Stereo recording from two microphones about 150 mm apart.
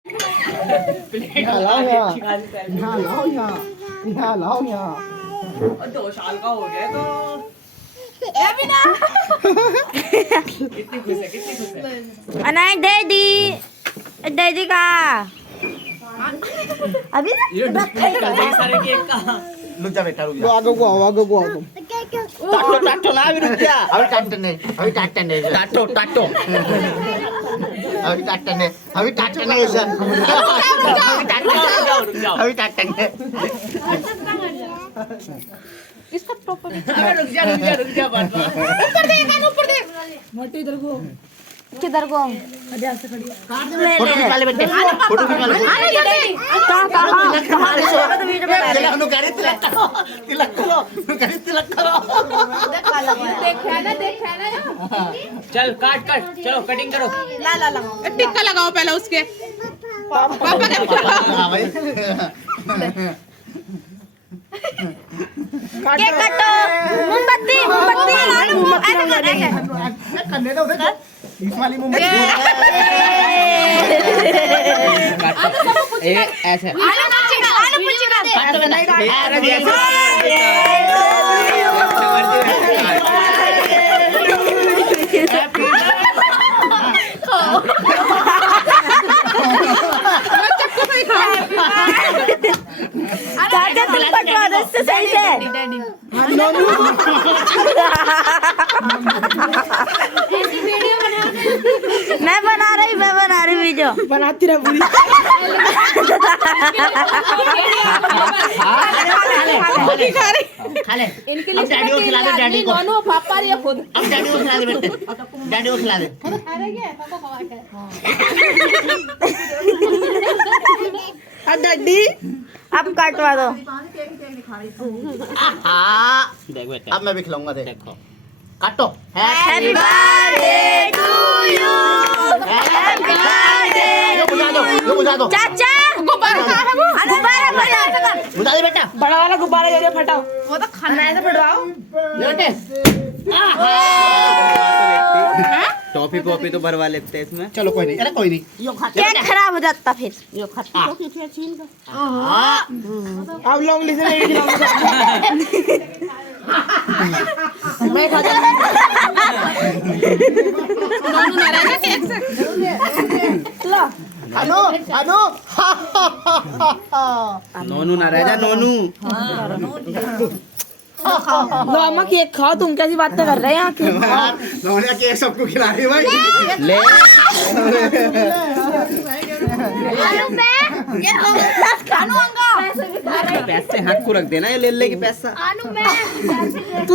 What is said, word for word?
यहाँ लाओ यहाँ यहाँ लाओ यहाँ यहाँ लाओ यहाँ दो साल का हो गया तो अभी ना कितनी खुश है कितनी खुश है अनाय डैडी डैडी का अभी ना ये डिस्प्ले कर दे सारे केक का रुक जा बेटा रुक जा आगे को आओ आगे को आओ तुम टाटो टाटो ना अभी रुक जा अभी टाटो नहीं अभी टाटो नहीं टाटो टाटो अभी टाटो नहीं अभी टाटो नहीं सर अभी टाटो रुक जाओ अभी टाटो नहीं इसका प्रॉपर रुक जा रुक जा रुक जा बात ऊपर देख कान ऊपर देख मोटी इधर को किधर को अरे ऐसे खड़ी फोटो खिंचा ले बेटे फोटो खिंचा ले कहां कहां कहां तो वीडियो में नु गाड़ी तिलक करो तिलक करो नु गाड़ी तिलक करो देख वाला देख है ना देख है ना चल काट काट चलो कटिंग करो ला ला ला टिक्का लगाओ पहले उसके पापा के हां भाई केक काटो मोमबत्ती मोमबत्ती मोमबत्ती ऐसे कर ऐसे करने दो उधर इस वाली मोमबत्ती ए ऐसे आलू पुचिका आलू पुचिका काट नहीं काट चक्कू पे खा दादा तुम पटवा दे से सही से नो नो ऐसी वीडियो बना मैं बना रही मैं बना रही वीडियो बनाती रह पूरी खा ले खा ले इनके लिए डैडी को खिला दे डैडी को दोनों पापा ये खुद अब डैडी को खिला दे बेटे डैडी को खिला दे खा रहे हैं पापा खवा के हां डैडी अब काटवा दो देख बेटा अब मैं भी खिलाऊंगा देखो काटो happy birthday to you happy birthday ये बुझा दो ये बुझा दो चाचा गुब्बारा कहां है वो गुब्बारा बड़ा बुझा दे बेटा बड़ा वाला गुब्बारा ये फटाओ वो तो खाना ऐसे फटवाओ बेटे टॉफी कॉफी तो भरवा लेते हैं इसमें चलो कोई नहीं अरे कोई नहीं यो खाता केक खराब हो जाता फिर यो खाता तो कितना छीन का हां अब लॉन्ग लीजिए लेडी खिलाऊंगा मैं खा जाऊंगा नॉनू ना रहेगा केक से ला अनु अनु नॉनू ना रह जा नॉनू लो अम्मा केक खाओ तुम कैसी बातें कर रहे हैं यहाँ की नौनिया केक सबको खिला रही भाई ले ये खानू अंगा पैसे हाथ को रख देना ये ले ले के पैसा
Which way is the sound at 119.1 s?
20° right (ahead or behind).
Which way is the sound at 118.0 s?
50° left (ahead or behind).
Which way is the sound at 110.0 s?
Centre (ahead or behind).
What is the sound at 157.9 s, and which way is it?
Speech, 30° left (ahead or behind).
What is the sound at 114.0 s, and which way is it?
A woman's voice, 55° left (ahead or behind).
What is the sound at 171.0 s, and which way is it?
Speech, 20° right (ahead or behind).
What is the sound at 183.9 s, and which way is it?
A woman's voice, 90° left.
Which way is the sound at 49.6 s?
40° left (ahead or behind).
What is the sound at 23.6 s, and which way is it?
Speech, 70° left (ahead or behind).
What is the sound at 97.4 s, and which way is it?
Snicker, 5° right (ahead or behind).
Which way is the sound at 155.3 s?
20° right (ahead or behind).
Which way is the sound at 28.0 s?
30° left (ahead or behind).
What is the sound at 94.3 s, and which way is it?
A woman's voice, 10° left (ahead or behind).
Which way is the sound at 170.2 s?
20° left (ahead or behind).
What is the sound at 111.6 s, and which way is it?
Speech, 55° left (ahead or behind).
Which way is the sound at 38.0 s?
50° left (ahead or behind).